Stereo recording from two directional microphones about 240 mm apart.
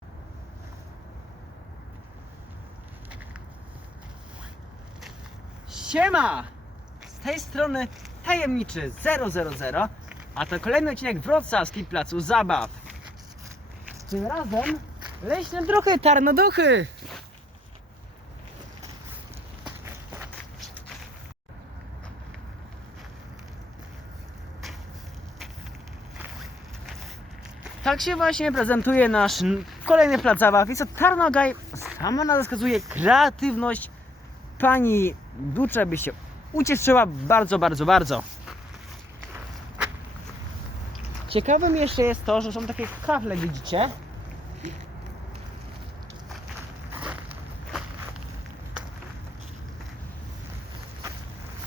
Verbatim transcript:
Siema! Z tej strony Tajemniczy zero zero zero, a to kolejny odcinek wrocławskiej placu zabaw. Tym razem leśne druchy, Tarnoduchy. Tak się właśnie prezentuje nasz kolejny plac zabaw. Jest to Tarnogaj. Sama nazwa wskazuje kreatywność. Pani Ducze by się ucieszyła bardzo, bardzo, bardzo. Ciekawym jeszcze jest to, że są takie kafle, widzicie?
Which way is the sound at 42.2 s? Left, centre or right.
Centre.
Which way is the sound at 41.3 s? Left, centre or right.
Right.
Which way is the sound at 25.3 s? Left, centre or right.
Centre.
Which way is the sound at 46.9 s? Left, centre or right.
Centre.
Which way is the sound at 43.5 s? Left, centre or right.
Centre.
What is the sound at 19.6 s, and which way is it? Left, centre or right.
Walk, centre.